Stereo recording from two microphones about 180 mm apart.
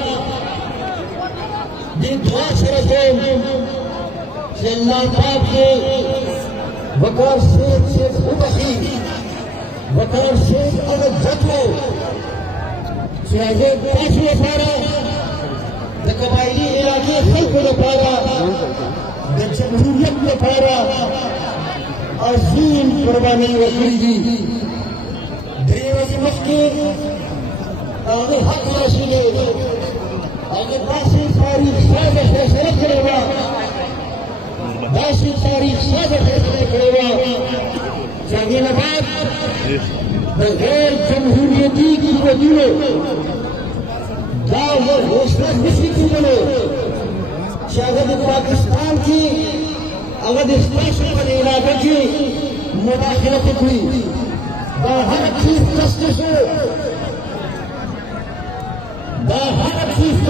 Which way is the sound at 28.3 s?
30° left (ahead or behind).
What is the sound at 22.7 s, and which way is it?
Music, 45° left (ahead or behind).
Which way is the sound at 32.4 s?
30° left (ahead or behind).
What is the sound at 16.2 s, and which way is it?
Music, 45° left (ahead or behind).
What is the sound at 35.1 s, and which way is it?
Music, 30° left (ahead or behind).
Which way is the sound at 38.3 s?
35° left (ahead or behind).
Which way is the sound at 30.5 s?
30° left (ahead or behind).